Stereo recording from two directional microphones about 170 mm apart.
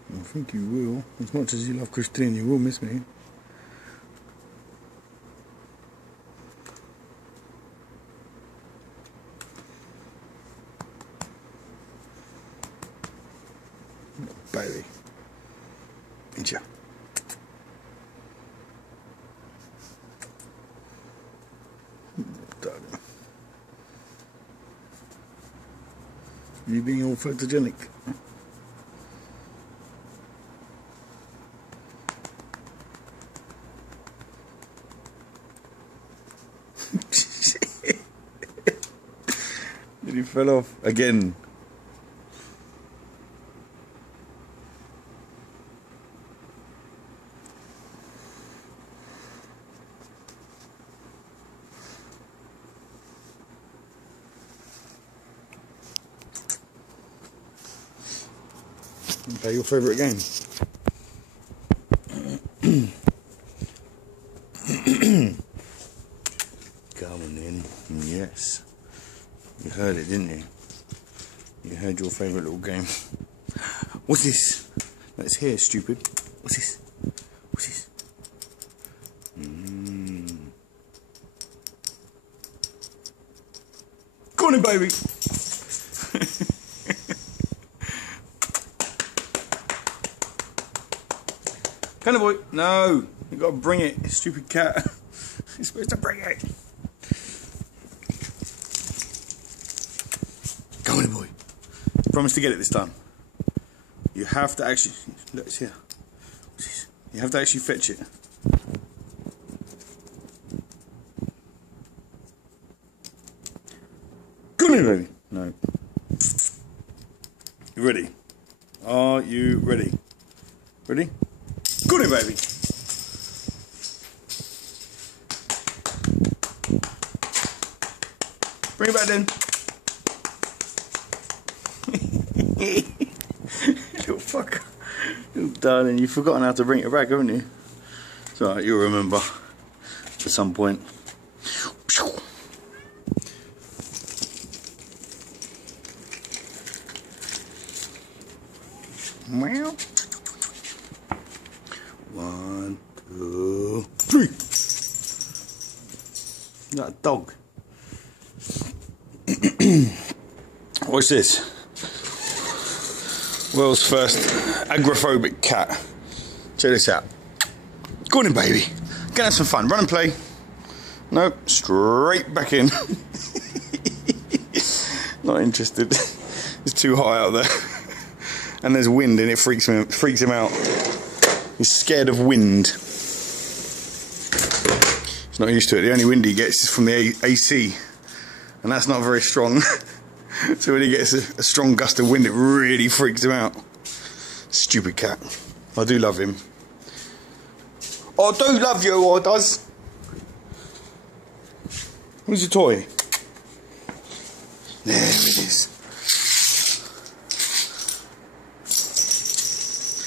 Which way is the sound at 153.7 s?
30° left (ahead or behind).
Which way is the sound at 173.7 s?
5° left (ahead or behind).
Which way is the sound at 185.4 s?
Centre (ahead or behind).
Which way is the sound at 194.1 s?
5° left (ahead or behind).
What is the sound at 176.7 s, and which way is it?
Speech, 10° right (ahead or behind).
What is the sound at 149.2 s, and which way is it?
Rodents, 20° left (ahead or behind).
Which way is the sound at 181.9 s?
5° left (ahead or behind).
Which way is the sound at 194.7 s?
Centre (ahead or behind).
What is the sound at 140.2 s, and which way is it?
Speech, 10° left (ahead or behind).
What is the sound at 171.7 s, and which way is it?
Speech, centre (ahead or behind).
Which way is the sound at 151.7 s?
20° left (ahead or behind).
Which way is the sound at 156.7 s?
20° left (ahead or behind).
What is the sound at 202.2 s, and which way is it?
Speech, 35° left (ahead or behind).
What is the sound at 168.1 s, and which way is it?
Speech, 15° left (ahead or behind).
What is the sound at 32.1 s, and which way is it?
Finger snapping, 15° left (ahead or behind).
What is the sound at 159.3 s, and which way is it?
Beatboxing, 35° left (ahead or behind).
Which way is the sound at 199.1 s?
5° left (ahead or behind).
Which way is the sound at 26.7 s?
15° left (ahead or behind).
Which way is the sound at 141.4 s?
20° left (ahead or behind).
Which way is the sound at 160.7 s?
15° left (ahead or behind).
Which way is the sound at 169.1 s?
5° left (ahead or behind).